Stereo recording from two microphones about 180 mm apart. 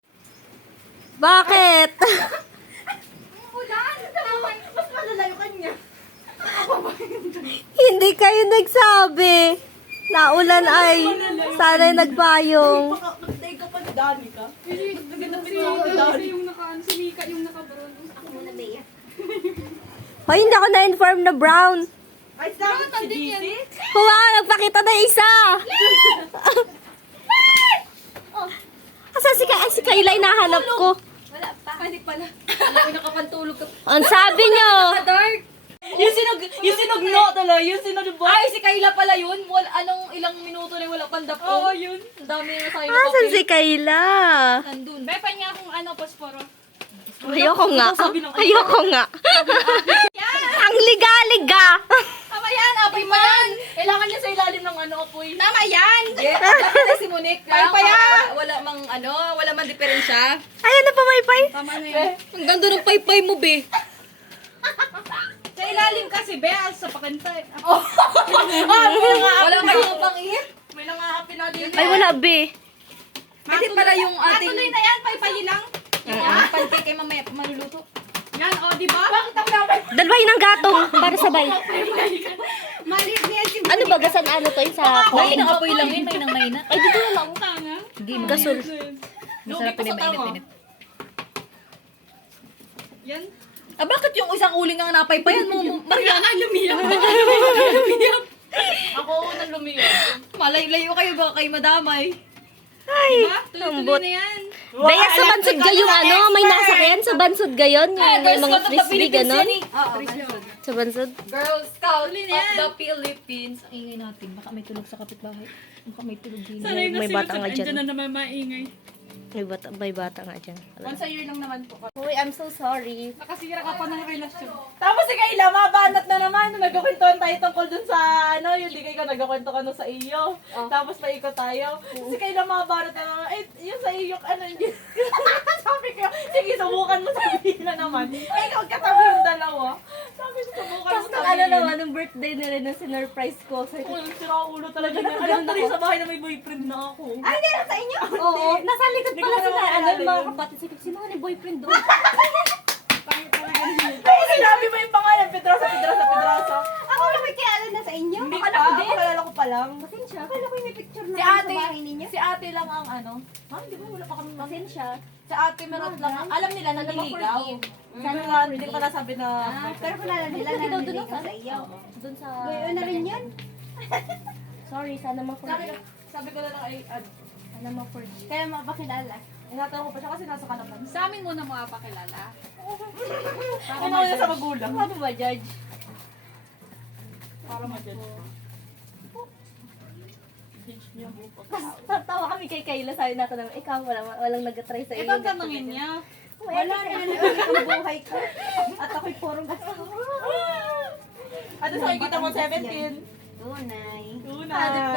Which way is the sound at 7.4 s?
15° left (ahead or behind).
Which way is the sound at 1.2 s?
20° left (ahead or behind).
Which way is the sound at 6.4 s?
15° left (ahead or behind).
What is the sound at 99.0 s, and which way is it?
Speech, centre (ahead or behind).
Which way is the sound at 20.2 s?
15° left (ahead or behind).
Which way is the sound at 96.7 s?
5° right (ahead or behind).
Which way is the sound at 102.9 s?
10° right (ahead or behind).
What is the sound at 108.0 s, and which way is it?
A woman's voice, 30° left (ahead or behind).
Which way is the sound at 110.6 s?
20° right (ahead or behind).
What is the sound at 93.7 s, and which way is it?
A woman's voice, 45° left (ahead or behind).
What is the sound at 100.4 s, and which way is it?
A woman's voice, 40° left (ahead or behind).